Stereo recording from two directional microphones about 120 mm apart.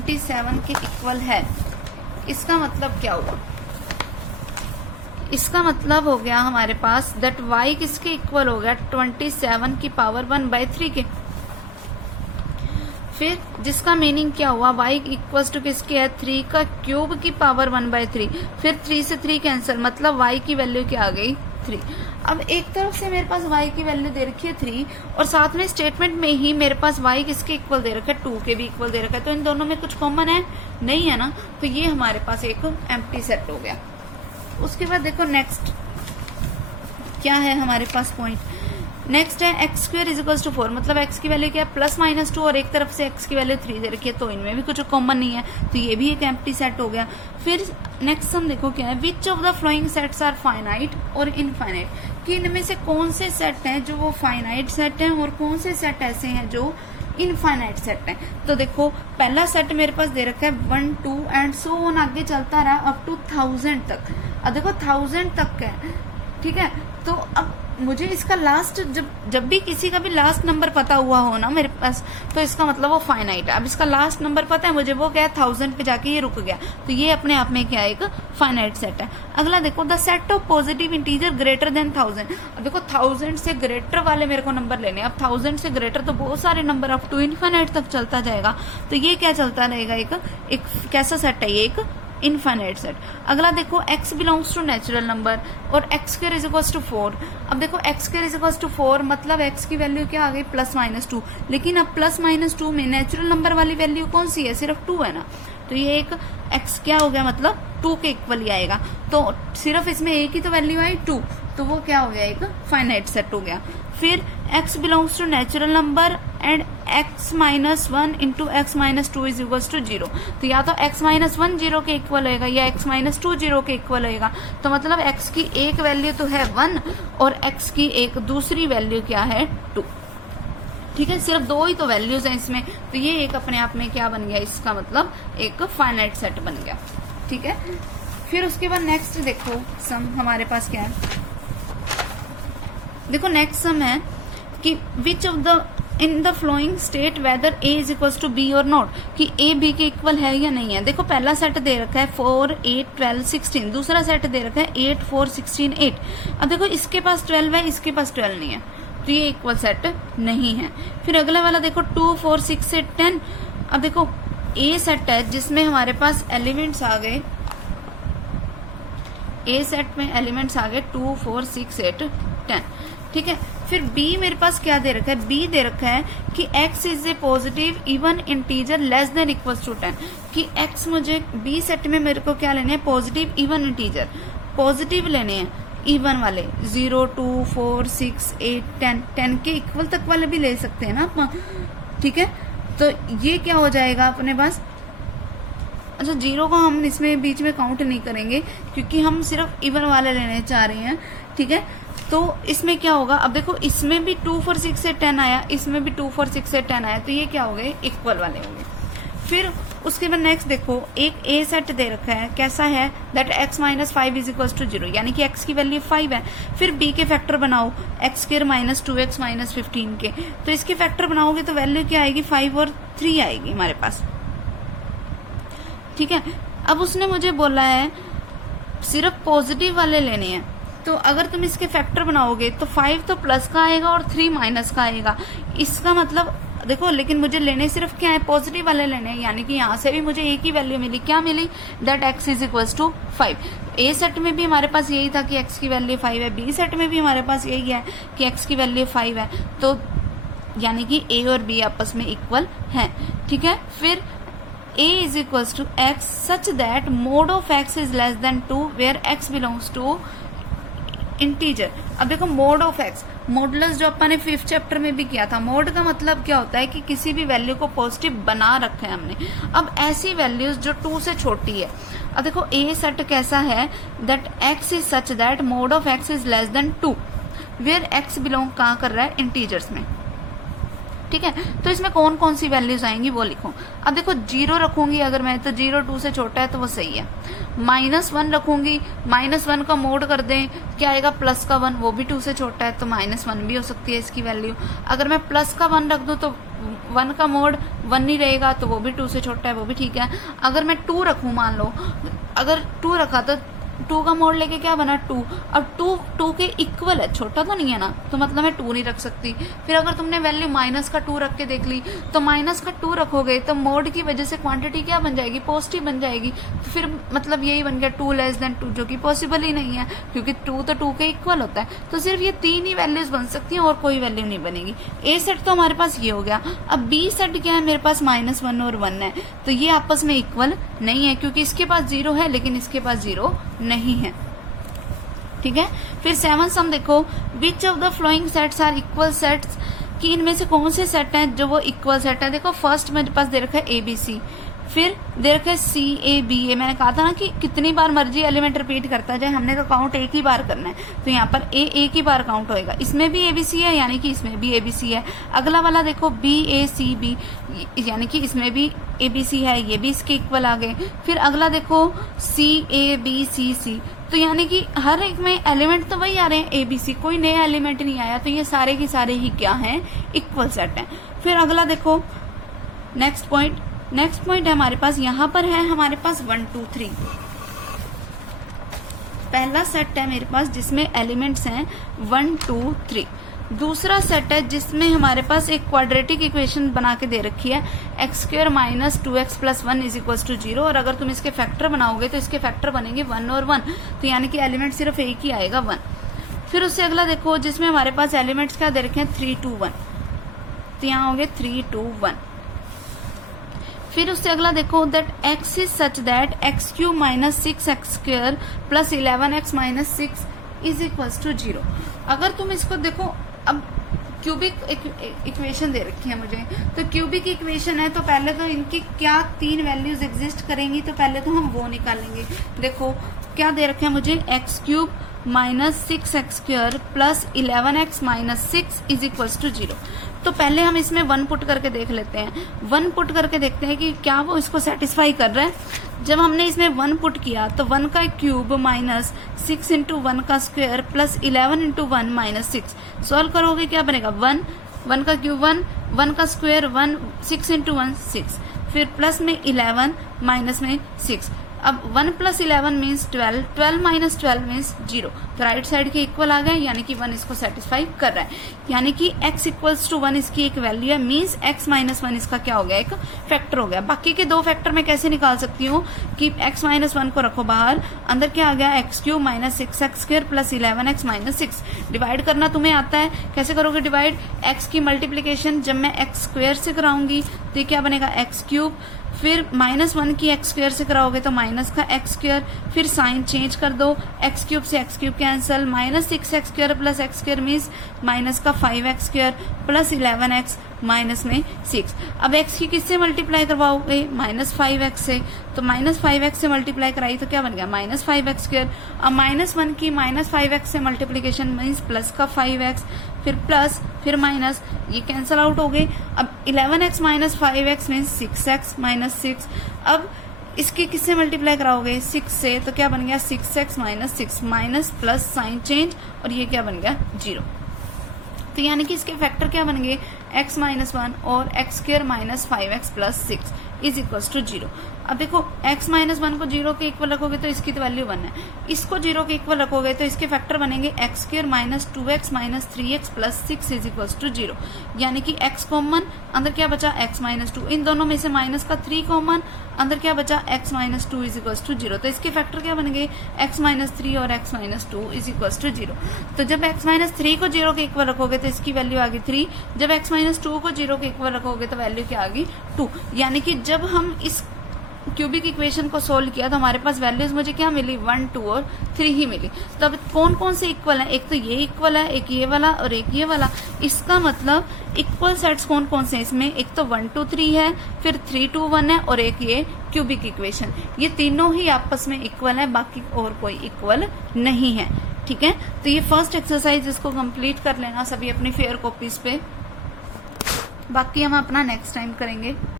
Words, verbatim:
सत्तावन के इक्वल है। इसका मतलब क्या हुआ? इसका मतलब हो गया हमारे पास दैट y किसके इक्वल हो गया? सत्ताईस की पावर वन बाई थ्री के। फिर जिसका मीनिंग क्या हुआ? y इक्वल टू किसके है? थ्री का क्यूब की पावर वन बाई थ्री। फिर थ्री से थ्री कैंसिल, मतलब y की वैल्यू क्या आ गई? थ्री। अब एक तरफ से मेरे पास y की वैल्यू दे रखी है थ्री और साथ में स्टेटमेंट में ही मेरे पास y किसके इक्वल दे रखा है? टू के भी इक्वल दे रखा है। तो इन दोनों में कुछ कॉमन है? नहीं है ना। तो ये हमारे पास एक एम्प्टी सेट हो गया। उसके बाद देखो नेक्स्ट क्या है हमारे पास पॉइंट। नेक्स्ट है x square is equal to four, मतलब एक्स की वैल्यू क्या है? प्लस माइनस टू और एक तरफ से एक्स की वैल्यू थ्री दे रखी है, तो इनमें भी कुछ कॉमन नहीं है, तो ये भी एक एम्प्टी सेट हो गया। फिर नेक्स्ट सम देखो क्या है, which of the flowing sets are finite और इनफाइनाइट, कि इनमें से कौन से सेट हैं जो वो फाइनाइट सेट हैं और कौन से सेट ऐसे हैं जो इनफाइनाइट सेट है। तो देखो पहला सेट मेरे पास दे रखा है one two and so on, आगे चलता रहा अप टू थाउजेंड तक। अब देखो थाउजेंड तक है, ठीक है। तो अब मुझे इसका लास्ट, जब जब भी किसी का भी लास्ट नंबर पता हुआ हो ना मेरे पास, तो इसका मतलब वो फाइनाइट है। अब इसका लास्ट नंबर पता है मुझे, वो क्या है? थाउजेंड पे जाके ये रुक गया, तो ये अपने आप में क्या है? एक फाइनाइट सेट है। अगला देखो the set of positive integer greater than thousand. अब देखो थाउजेंड से ग्रेटर वाले मेरे को नंबर लेने। अब थाउजेंड से ग्रेटर तो बहुत सारे नंबर अप टू इनफाइनाइट तक चलता जाएगा, तो ये क्या चलता रहेगा? एक, एक कैसा सेट है ये? एक इनफाइनाइट सेट। अगला देखो x belongs to natural number और x square is equal to four. अब देखो x square is equal to four, मतलब x की वैल्यू क्या आ गई? Plus minus two. लेकिन अब प्लस माइनस टू में नेचुरल नंबर वाली वैल्यू कौन सी है? सिर्फ टू है ना, तो ये एक x क्या हो गया? मतलब टू के इक्वल ही आएगा। तो सिर्फ इसमें एक ही तो वैल्यू आई टू, तो वो क्या हो गया? एक फाइनाइट सेट हो गया। फिर x belongs to natural number and x minus one into x minus two is equal to zero. तो या तो x माइनस वन जीरो के इक्वल होगा या x माइनस टू जीरो के इक्वल होगा। तो मतलब x की एक वैल्यू तो है वन और x की एक दूसरी वैल्यू क्या है? टू, ठीक है। सिर्फ दो ही तो वैल्यूज हैं इसमें, तो ये एक अपने आप में क्या बन गया? इसका मतलब एक फाइनाइट सेट बन गया, ठीक है। फिर उसके बाद नेक्स्ट देखो सम हमारे पास क्या है। देखो नेक्स्ट सम है कि which of the in the flowing state whether A is equal to be और नॉट, कि ए बी के इक्वल है या नहीं है। देखो पहला सेट दे रखा है फोर एट ट्वेल्व सिक्सटीन, दूसरा सेट दे रखा है एट फोर सिक्सटीन एट। अब देखो इसके पास ट्वेल्व है, इसके पास ट्वेल्व नहीं है, तो ये इक्वल सेट नहीं है। फिर अगला वाला देखो to four six eight ten. अब देखो ए सेट है जिसमें हमारे पास एलिमेंट्स आ गए ए सेट में एलिमेंट्स आ गए to four six eight ten, ठीक है। फिर बी मेरे पास क्या दे रखा है, बी दे रखा है कि x is a positive even integer less than equals to ten, कि x मुझे बी सेट में मेरे को क्या लेने हैं, पॉजिटिव इवन इंटीजर, पॉजिटिव लेने हैं इवन वाले, zero to four six eight ten, ten के इक्वल तक वाले भी ले सकते हैं ना आप, ठीक है। तो ये क्या हो जाएगा अपने पास, अच्छा जीरो को हम इसमें बीच में काउंट नहीं करेंगे क्योंकि हम सिर्फ इवन वाले लेने चाह रहे हैं, ठीक है। तो इसमें क्या होगा, अब देखो इसमें भी टू फोर सिक्स से टेन आया, इसमें भी टू फोर सिक्स से टेन आया, तो ये क्या हो गए, इक्वल वाले होंगे। फिर उसके बाद नेक्स्ट देखो, एक ए सेट दे रखा है, कैसा है, that x minus five is equal to zero, यानी कि x की वैल्यू फाइव है। फिर b के फैक्टर बनाओ, x square minus two x minus fifteen के, तो इसके फैक्टर बनाओगे तो वैल्यू क्या आएगी, फाइव और थ्री आएगी हमारे पास, ठीक है। अब उसने मुझे बोला है सिर्फ पॉजिटिव वाले लेने हैं, तो अगर तुम इसके फैक्टर बनाओगे तो फाइव तो प्लस का आएगा और थ्री माइनस का आएगा। इसका मतलब देखो, लेकिन मुझे लेने सिर्फ क्या है, पॉजिटिव वाले लेने हैं, यानी कि यहाँ से भी मुझे एक ही वैल्यू मिली, क्या मिली, that x is equals to five. A set में भी हमारे पास यही था कि x की वैल्यू फाइव है, बी सेट में भी हमारे पास यही है कि x की वैल्यू फाइव है, तो यानी कि a और b आपस में इक्वल है, ठीक है। फिर a is equals to x such that mod of x is less than to where x belongs to integer। अब देखो mod of x, मॉडुलस जो अपन ने फिफ्थ चैप्टर में भी किया था, मोड का मतलब क्या होता है कि किसी भी वैल्यू को पॉजिटिव बना रखा है हमने। अब ऐसी वैल्यूज जो टू से छोटी है, अब देखो a सेट कैसा है, that x is such that mode of x is less than to where x belong कहाँ कर रहा है, इंटीजर्स में, ठीक है। तो इसमें कौन कौन सी वैल्यूज आएंगी वो लिखो। अब देखो जीरो रखूंगी अगर मैं, तो जीरो टू से छोटा है तो वो सही है। माइनस वन रखूंगी, माइनस वन का मोड कर दें, क्या आएगा, प्लस का वन, वो भी टू से छोटा है तो माइनस वन भी हो सकती है इसकी वैल्यू। अगर मैं प्लस का वन रख दूं तो वन का मोड वन नहीं रहेगा, तो वो भी टू से छोटा है, वो भी ठीक है। अगर मैं टू रखूं, मान लो अगर टू रखा तो टू का मोड लेके क्या बना टू। अब टू टू के इक्वल है, छोटा तो नहीं है ना, तो मतलब मैं टू नहीं रख सकती। फिर अगर तुमने वैल्यू माइनस का टू रख के देख ली तो माइनस का टू रखोगे तो मोड की वजह से क्वांटिटी क्या बन जाएगी, पॉजिटिव बन जाएगी। तो फिर मतलब यही बन गया टू लेस देन टू, जो कि पॉसिबल ही नहीं है क्योंकि टू तो टू के इक्वल होता है। तो सिर्फ ये तीन ही वैल्यूज बन सकती हैं और कोई वैल्यू नहीं बनेगी। ए सेट तो हमारे पास ये हो गया। अब बी सेट क्या है, मेरे पास माइनस वन और वन है, तो ये आपस में इक्वल नहीं है क्योंकि इसके पास जीरो है लेकिन इसके पास जीरो नहीं है। ठीक है, फिर सेवन सम देखो, which of the flowing sets are equal sets, कि इनमें से कौन से सेट हैं जो वो इक्वल सेट है। देखो फर्स्ट मेरे पास दे रखा है ए बी सी, फिर दे रखा है सी ए बी ए। मैंने कहा था ना कि कितनी बार मर्जी एलिमेंट रिपीट करता जाए, हमने तो काउंट एक ही बार करना है, तो यहाँ पर ए एक ही बार काउंट होएगा। इसमें भी ए बी सी है यानी कि इसमें भी ए बी सी है। अगला वाला देखो बी ए सी बी, यानी कि इसमें भी ए बी सी है, ये भी इसके इक्वल आ गए। फिर अगला देखो सी ए बी सी सी, तो यानी कि हर एक में एलिमेंट तो वही आ रहे हैं ए बी सी, कोई नया एलिमेंट नहीं आया, तो ये सारे के सारे ही क्या हैं, इक्वल सेट हैं। फिर अगला देखो नेक्स्ट पॉइंट, नेक्स्ट पॉइंट है हमारे पास, यहाँ पर है हमारे पास वन टू थ्री। पहला सेट है मेरे पास जिसमें एलिमेंट्स हैं वन टू थ्री। दूसरा सेट है जिसमें हमारे पास एक क्वाड्रेटिक इक्वेशन बना के दे रखी है, x square minus two x plus one is equal to zero, और अगर तुम इसके फैक्टर बनाओगे तो इसके फैक्टर बनेंगे वन और वन, तो यानी कि एलिमेंट सिर्फ एक ही आएगा वन। फिर उससे अगला देखो जिसमें हमारे पास एलिमेंट्स क्या दे रखे हैं, थ्री टू वन, तो यहाँ हो गए थ्री टू वन। फिर उससे अगला देखो that x is such that x Q minus six x square plus eleven x minus six is equal to zero. अगर तुम इसको देखो, अब क्यूबिक इक्वेशन दे रखी है मुझे, तो क्यूबिक इक्वेशन है तो पहले तो इनकी क्या तीन वैल्यूज एग्जिस्ट करेंगी, तो पहले तो हम वो निकालेंगे। देखो क्या दे रखे हैं मुझे, x cube minus six x square plus eleven x minus six is equal to zero. तो पहले हम इसमें वन पुट करके देख लेते हैं, वन पुट करके देखते हैं कि क्या वो इसको सेटिस्फाई कर रहा है। जब हमने इसमें वन पुट किया तो वन का cube minus six into one का square plus eleven into one minus six, solve करोगे क्या बनेगा, वन, वन का क्यूब वन, वन का square one, six into one six, फिर प्लस में इलेवन माइनस में सिक्स। अब one plus eleven means twelve, twelve minus twelve means zero, तो राइट साइड के इक्वल आ गए, यानी कि वन इसको सेटिस्फाई कर रहा है, यानी कि x इक्वल्स टू वन इसकी एक वैल्यू है, मीन्स x माइनस वन इसका क्या हो गया, एक फैक्टर हो गया। बाकी के दो फैक्टर मैं कैसे निकाल सकती हूँ कि x माइनस वन को रखो बाहर, अंदर क्या आ गया, x cube minus six x square plus eleven x minus six. Divide करना तुम्हें आता है, कैसे करोगे डिवाइड, x की मल्टीप्लीकेशन जब मैं एक्स स्क्वायर से कराऊंगी तो क्या बनेगा, एक्स क्यूब, फिर माइनस वन की एक्स स्क्वायर से कराओगे तो माइनस का एक्स स्क्वायर, फिर साइन चेंज कर दो, एक्स क्यूब से x cube cancel, minus six x square plus x square means minus का five x square plus eleven x minus में सिक्स। अब x की किससे मल्टीप्लाई करवाओगे, माइनस फाइव एक्स से, तो माइनस फाइव एक्स से मल्टीप्लाई कराई तो क्या बन गया, माइनस फाइव एक्स स्क्वायर। अब माइनस वन की माइनस फाइव एक्स से मल्टीप्लीकेशन मीन्स प्लस का फाइव एक्स, फिर प्लस फिर माइनस, ये कैंसल आउट हो गए। अब eleven x minus five x means six x minus six. अब इसके किससे मल्टीप्लाई कराओगे, सिक्स से, तो क्या बन गया, six x minus six, minus plus sign change, और ये क्या बन गया, जीरो। तो यानी कि इसके फैक्टर क्या बन गए, x माइनस वन और x square minus five x plus six is equal to zero. अब देखो x माइनस वन को जीरो के इक्वल रखोगे तो इसकी तो वैल्यू वन है, इसको जीरो के इक्वल रखोगे तो इसके फैक्टर बनेंगे x square minus two x minus three x plus six is equal to zero. यानी कि x कॉमन, अंदर क्या बचा, x माइनस टू, इन दोनों में से माइनस का थ्री कॉमन, अंदर क्या बचा, x minus two is equal to zero. तो इसके फैक्टर क्या बनेंगे, x माइनस थ्री और x minus two is equal to zero. तो जब x माइनस थ्री को जीरो के इक्वल रखोगे तो इसकी वैल्यू आ गई थ्री, जब x माइनस टू को जीरो के इक्वल रखोगे तो वैल्यू क्या आ गई, टू। यानी कि जब हम इस क्यूबिक इक्वेशन को सोल्व किया तो हमारे पास वैल्यूज मुझे क्या मिली, वन टू और थ्री ही मिली। तो अब कौन कौन से इक्वल है, एक तो ये इक्वल है, एक ये वाला और एक ये वाला। इसका मतलब इक्वल सेट्स कौन कौन से हैं इसमें, एक तो वन टू थ्री है, फिर थ्री टू वन है, और एक ये क्यूबिक इक्वेशन, ये तीनों ही आपस में इक्वल है, बाकी और कोई इक्वल नहीं है। ठीक है, तो ये फर्स्ट एक्सरसाइज इसको कंप्लीट कर लेना सभी अपनी फेयर कॉपीज पे, बाकी हम अपना नेक्स्ट टाइम करेंगे।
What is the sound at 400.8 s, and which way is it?
A woman's voice, 55° right (ahead or behind).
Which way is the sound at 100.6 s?
90° right.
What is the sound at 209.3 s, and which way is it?
A woman's voice, 70° right (ahead or behind).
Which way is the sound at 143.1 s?
85° right.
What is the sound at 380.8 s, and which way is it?
A woman's voice, 50° right (ahead or behind).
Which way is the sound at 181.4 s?
85° right.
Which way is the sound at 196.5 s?
85° right.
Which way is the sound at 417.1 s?
90° right.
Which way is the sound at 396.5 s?
40° right (ahead or behind).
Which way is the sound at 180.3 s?
45° right (ahead or behind).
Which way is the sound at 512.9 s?
55° right (ahead or behind).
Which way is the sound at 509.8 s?
65° right (ahead or behind).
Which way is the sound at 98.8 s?
85° right.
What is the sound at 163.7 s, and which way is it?
A woman's voice, 50° right (ahead or behind).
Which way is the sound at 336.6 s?
45° right (ahead or behind).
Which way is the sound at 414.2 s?
35° right (ahead or behind).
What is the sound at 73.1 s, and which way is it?
A woman's voice, 40° right (ahead or behind).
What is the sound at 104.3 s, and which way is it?
A woman's voice, 90° right.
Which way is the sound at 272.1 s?
40° right (ahead or behind).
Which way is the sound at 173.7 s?
80° right.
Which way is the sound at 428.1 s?
40° right (ahead or behind).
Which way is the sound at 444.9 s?
40° right (ahead or behind).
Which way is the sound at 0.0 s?
90° right.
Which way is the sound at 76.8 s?
55° right (ahead or behind).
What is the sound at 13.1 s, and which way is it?
A woman's voice, 60° right (ahead or behind).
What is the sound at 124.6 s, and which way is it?
A woman's voice, 35° right (ahead or behind).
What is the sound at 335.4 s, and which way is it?
A woman's voice, 65° right (ahead or behind).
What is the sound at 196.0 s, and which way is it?
A woman's voice, 45° right (ahead or behind).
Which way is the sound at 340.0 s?
50° right (ahead or behind).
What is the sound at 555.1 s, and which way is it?
A woman's voice, 45° right (ahead or behind).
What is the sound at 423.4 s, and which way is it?
A woman's voice, 85° right.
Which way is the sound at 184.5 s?
70° right (ahead or behind).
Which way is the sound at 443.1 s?
55° right (ahead or behind).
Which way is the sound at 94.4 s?
50° right (ahead or behind).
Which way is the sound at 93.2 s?
70° right (ahead or behind).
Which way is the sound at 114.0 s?
70° right (ahead or behind).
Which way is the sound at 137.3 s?
90° right.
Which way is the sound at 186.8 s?
45° right (ahead or behind).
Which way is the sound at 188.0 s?
75° right (ahead or behind).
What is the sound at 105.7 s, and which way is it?
A woman's voice, 60° right (ahead or behind).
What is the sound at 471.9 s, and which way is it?
A woman's voice, 70° right (ahead or behind).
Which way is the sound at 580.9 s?
25° right (ahead or behind).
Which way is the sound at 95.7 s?
75° right (ahead or behind).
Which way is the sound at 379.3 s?
85° right.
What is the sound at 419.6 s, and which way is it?
A woman's voice, 90° right.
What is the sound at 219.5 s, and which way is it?
A woman's voice, 60° right (ahead or behind).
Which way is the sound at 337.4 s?
65° right (ahead or behind).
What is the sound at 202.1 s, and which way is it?
A woman's voice, 60° right (ahead or behind).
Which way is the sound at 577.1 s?
55° right (ahead or behind).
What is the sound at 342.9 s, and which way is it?
Speech, 45° right (ahead or behind).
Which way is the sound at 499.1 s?
75° right (ahead or behind).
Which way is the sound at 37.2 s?
90° right.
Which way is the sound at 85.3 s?
45° right (ahead or behind).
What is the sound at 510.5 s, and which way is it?
A woman's voice, 90° right.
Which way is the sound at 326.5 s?
45° right (ahead or behind).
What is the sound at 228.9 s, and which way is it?
A woman's voice, 45° right (ahead or behind).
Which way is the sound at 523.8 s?
50° right (ahead or behind).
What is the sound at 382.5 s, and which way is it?
A woman's voice, 45° right (ahead or behind).